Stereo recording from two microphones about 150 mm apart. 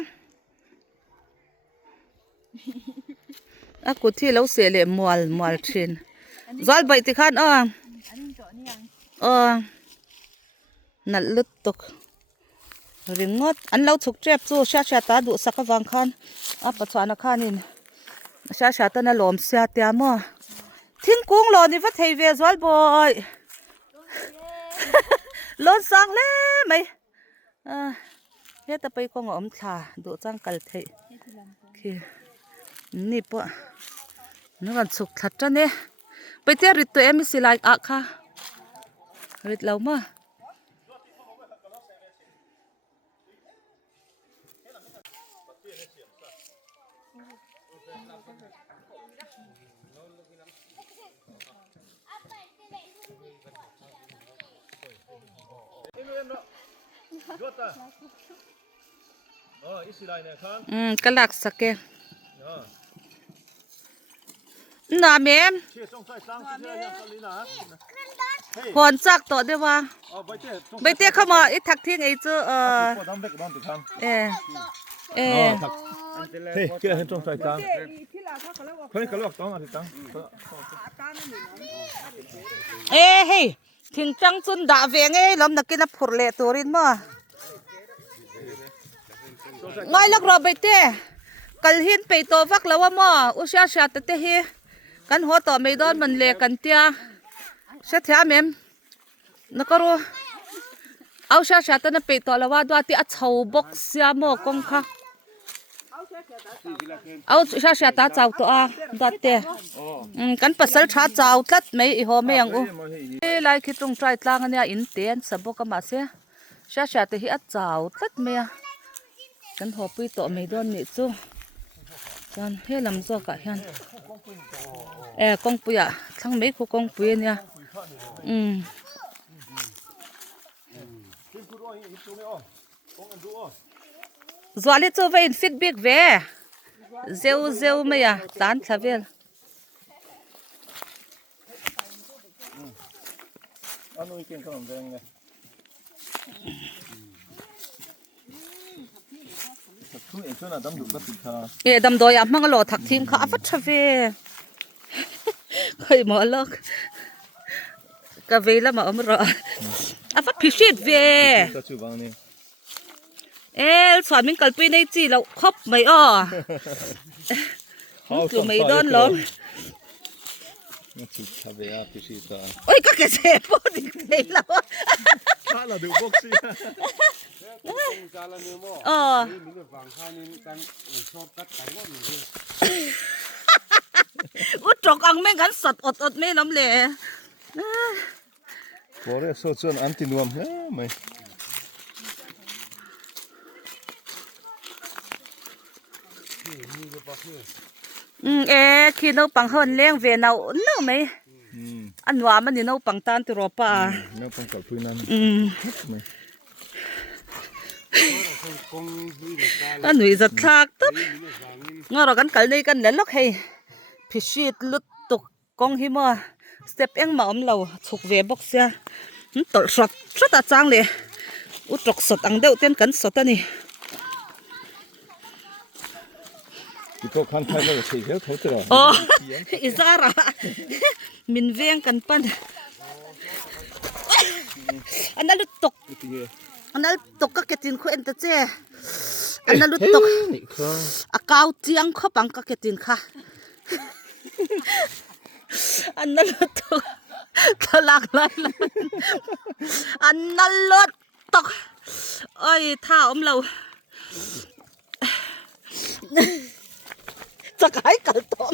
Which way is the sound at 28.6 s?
15° left (ahead or behind).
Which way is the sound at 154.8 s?
30° left (ahead or behind).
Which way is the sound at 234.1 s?
60° left (ahead or behind).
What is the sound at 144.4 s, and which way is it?
Speech, 10° left (ahead or behind).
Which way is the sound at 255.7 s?
85° left.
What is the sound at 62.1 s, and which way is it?
Music, 80° right.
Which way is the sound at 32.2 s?
5° left (ahead or behind).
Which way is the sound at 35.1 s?
25° left (ahead or behind).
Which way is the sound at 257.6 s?
90° left.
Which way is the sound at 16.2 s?
35° left (ahead or behind).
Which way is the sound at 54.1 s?
90° left.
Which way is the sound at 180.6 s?
40° left (ahead or behind).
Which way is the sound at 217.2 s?
40° left (ahead or behind).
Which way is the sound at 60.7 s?
5° left (ahead or behind).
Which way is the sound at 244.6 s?
30° left (ahead or behind).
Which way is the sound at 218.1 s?
60° left (ahead or behind).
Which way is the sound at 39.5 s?
35° left (ahead or behind).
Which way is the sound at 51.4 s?
90° left.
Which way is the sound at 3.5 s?
15° left (ahead or behind).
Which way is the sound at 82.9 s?
50° left (ahead or behind).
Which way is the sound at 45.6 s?
70° left (ahead or behind).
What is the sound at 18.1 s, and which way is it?
Speech, 15° left (ahead or behind).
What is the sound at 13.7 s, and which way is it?
Speech, 35° left (ahead or behind).